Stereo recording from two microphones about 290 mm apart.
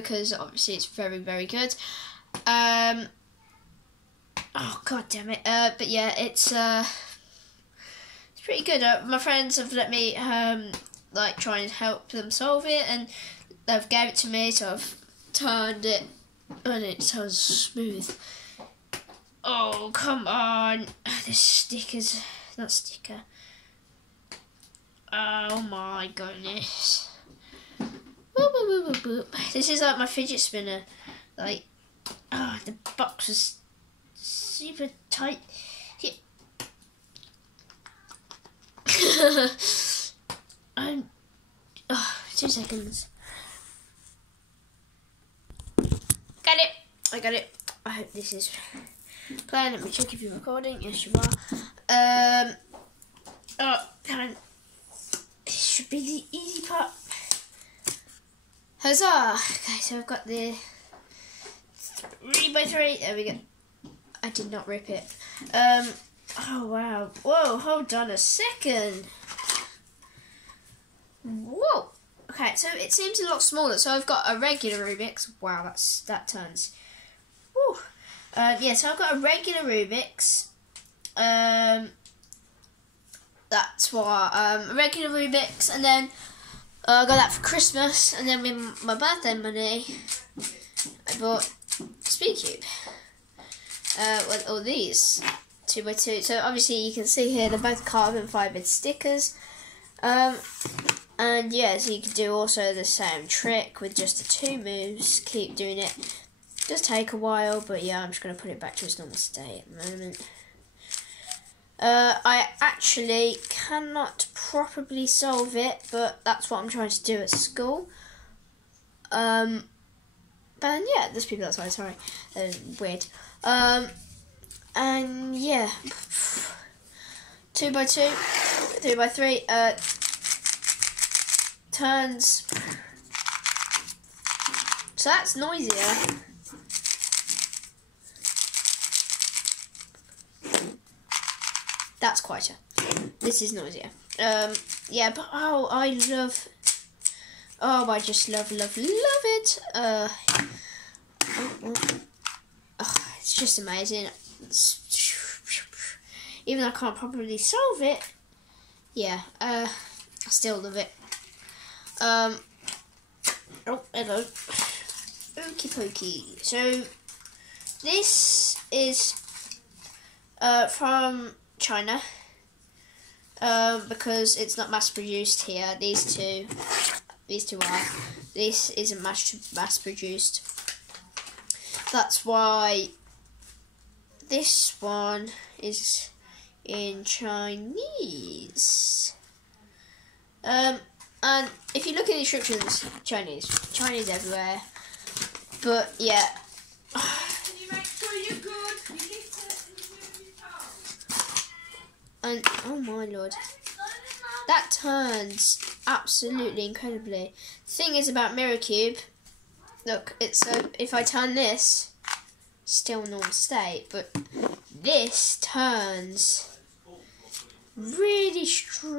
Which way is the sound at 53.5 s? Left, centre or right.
Left.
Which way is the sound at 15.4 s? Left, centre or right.
Centre.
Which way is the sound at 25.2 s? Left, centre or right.
Left.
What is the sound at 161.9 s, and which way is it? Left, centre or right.
Speech, centre.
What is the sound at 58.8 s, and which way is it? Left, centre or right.
A woman's voice, centre.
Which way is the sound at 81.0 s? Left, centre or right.
Left.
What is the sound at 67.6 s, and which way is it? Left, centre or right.
Speech, centre.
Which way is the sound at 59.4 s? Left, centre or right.
Centre.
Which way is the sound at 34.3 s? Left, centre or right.
Left.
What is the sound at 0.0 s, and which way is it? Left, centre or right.
Speech, centre.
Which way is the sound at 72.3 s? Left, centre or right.
Left.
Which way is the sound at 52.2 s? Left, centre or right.
Centre.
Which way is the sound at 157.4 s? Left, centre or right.
Centre.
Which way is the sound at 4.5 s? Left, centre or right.
Left.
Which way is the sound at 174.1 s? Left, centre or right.
Centre.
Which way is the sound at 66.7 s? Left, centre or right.
Left.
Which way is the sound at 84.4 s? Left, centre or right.
Centre.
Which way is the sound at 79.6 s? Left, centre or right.
Left.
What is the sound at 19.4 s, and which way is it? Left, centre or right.
Speech, left.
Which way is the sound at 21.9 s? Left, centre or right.
Left.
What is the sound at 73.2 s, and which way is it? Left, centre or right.
A woman's voice, centre.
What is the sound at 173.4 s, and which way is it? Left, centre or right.
A woman's voice, centre.